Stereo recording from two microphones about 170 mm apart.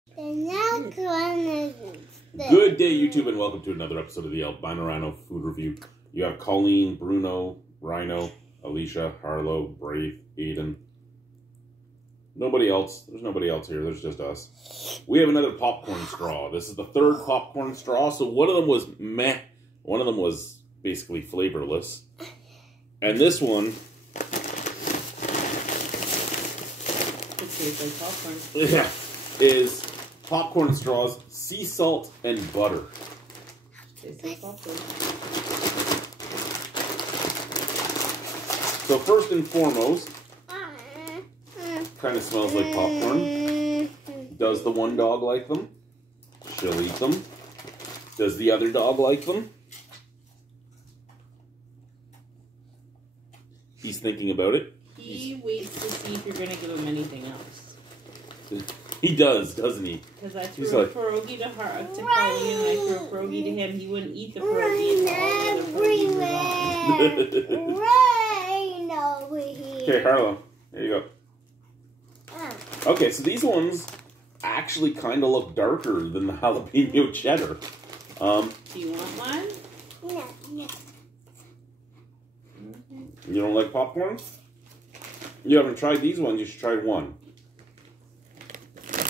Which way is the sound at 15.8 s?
Centre (ahead or behind).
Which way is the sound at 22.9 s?
20° left (ahead or behind).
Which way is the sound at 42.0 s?
15° left (ahead or behind).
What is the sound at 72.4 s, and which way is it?
Speech, 10° left (ahead or behind).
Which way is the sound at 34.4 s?
40° right (ahead or behind).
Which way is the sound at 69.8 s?
20° left (ahead or behind).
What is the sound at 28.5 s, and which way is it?
Speech, 20° left (ahead or behind).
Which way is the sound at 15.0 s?
20° left (ahead or behind).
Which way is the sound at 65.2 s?
5° left (ahead or behind).